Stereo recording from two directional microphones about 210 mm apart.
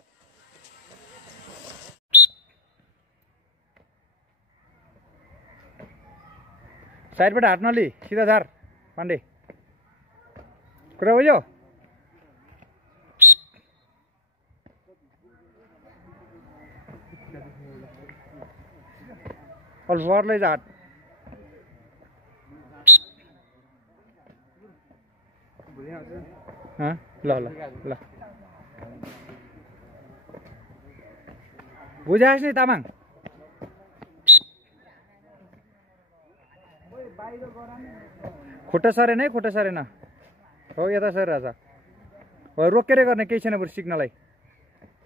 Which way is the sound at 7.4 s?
5° right (ahead or behind).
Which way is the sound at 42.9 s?
10° right (ahead or behind).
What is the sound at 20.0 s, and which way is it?
A man's voice, 10° right (ahead or behind).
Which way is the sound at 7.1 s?
10° right (ahead or behind).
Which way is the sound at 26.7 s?
40° right (ahead or behind).